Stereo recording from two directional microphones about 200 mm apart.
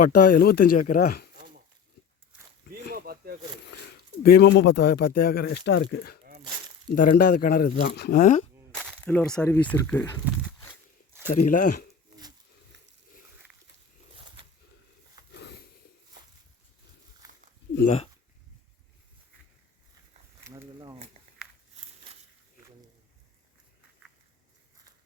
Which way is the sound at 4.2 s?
55° left (ahead or behind).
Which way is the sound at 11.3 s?
40° left (ahead or behind).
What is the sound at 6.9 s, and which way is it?
Speech, 45° left (ahead or behind).